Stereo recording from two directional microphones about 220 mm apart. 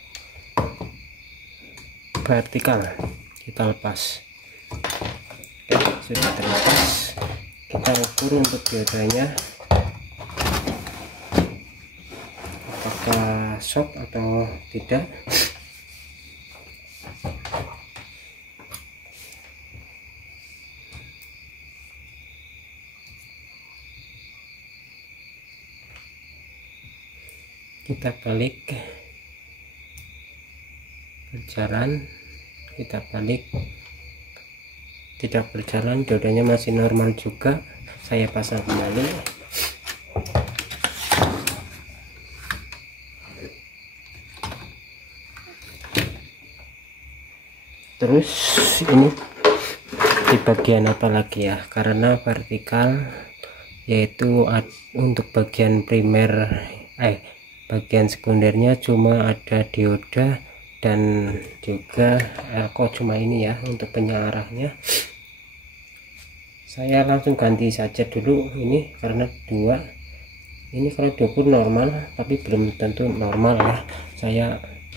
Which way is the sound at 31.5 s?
50° right (ahead or behind).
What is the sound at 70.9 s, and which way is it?
Speech, 40° right (ahead or behind).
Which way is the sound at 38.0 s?
45° right (ahead or behind).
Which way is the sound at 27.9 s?
50° right (ahead or behind).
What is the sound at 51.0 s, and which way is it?
Cricket, 40° right (ahead or behind).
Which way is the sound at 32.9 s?
50° right (ahead or behind).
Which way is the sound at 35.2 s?
45° right (ahead or behind).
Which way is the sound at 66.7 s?
40° right (ahead or behind).